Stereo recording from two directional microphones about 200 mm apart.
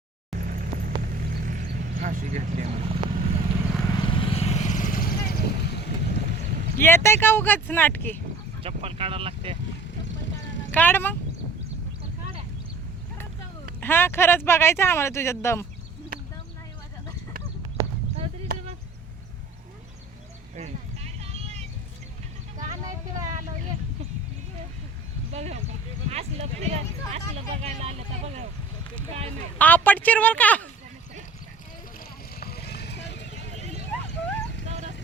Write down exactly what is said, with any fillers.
फाशी घेतली येतंय का उगाच नाटकी चप्पल काढायला लागते काढ मग हा खरंच बघायचं आम्हाला तुझ्यात दम आपट चिरवर का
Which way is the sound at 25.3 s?
35° right (ahead or behind).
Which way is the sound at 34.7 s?
35° right (ahead or behind).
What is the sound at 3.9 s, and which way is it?
Vehicle, 25° left (ahead or behind).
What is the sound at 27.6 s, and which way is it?
Speech, 30° right (ahead or behind).